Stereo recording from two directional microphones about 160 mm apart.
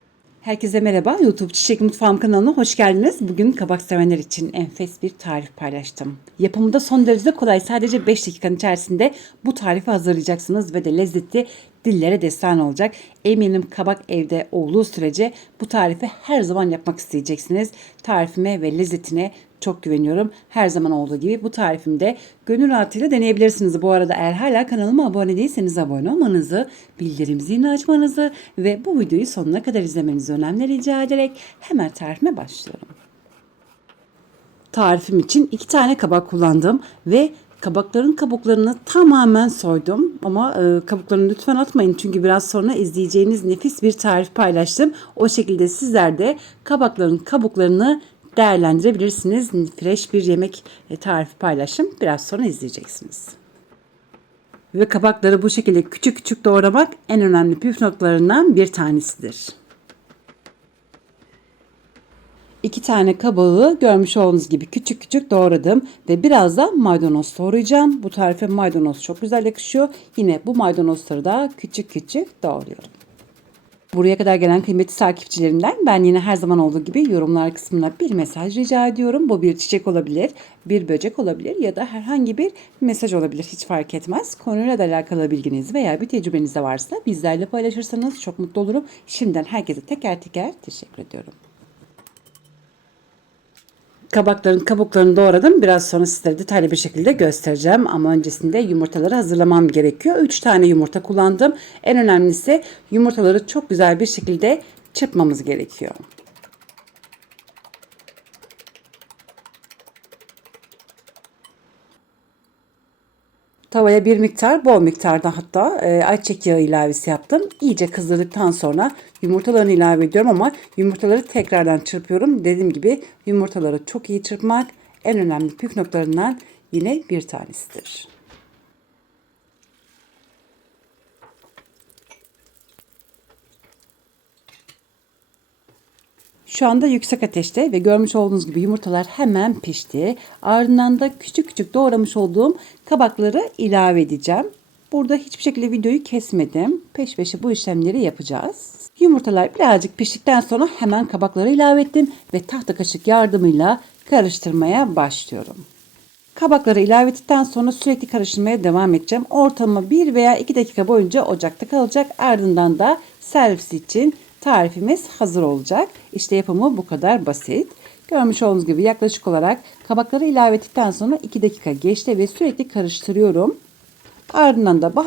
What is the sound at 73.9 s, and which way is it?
Speech, 35° right (ahead or behind).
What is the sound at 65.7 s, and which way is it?
Speech, 35° right (ahead or behind).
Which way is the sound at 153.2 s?
30° right (ahead or behind).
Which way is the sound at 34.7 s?
45° right (ahead or behind).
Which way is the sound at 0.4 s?
40° right (ahead or behind).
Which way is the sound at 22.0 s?
45° right (ahead or behind).